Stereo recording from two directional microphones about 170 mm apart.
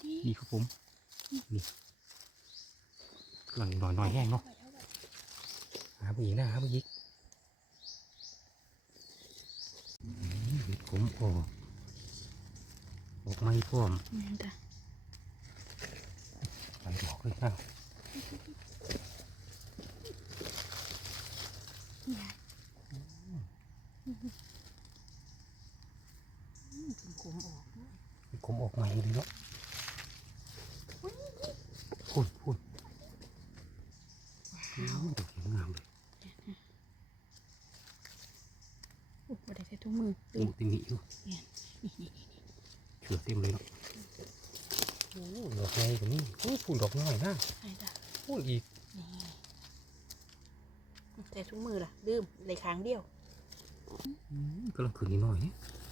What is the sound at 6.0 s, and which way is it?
Speech, 10° right (ahead or behind).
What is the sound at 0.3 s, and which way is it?
Speech, 15° right (ahead or behind).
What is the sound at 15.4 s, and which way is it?
Horse, 70° right (ahead or behind).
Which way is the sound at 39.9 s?
40° right (ahead or behind).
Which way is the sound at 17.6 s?
65° right (ahead or behind).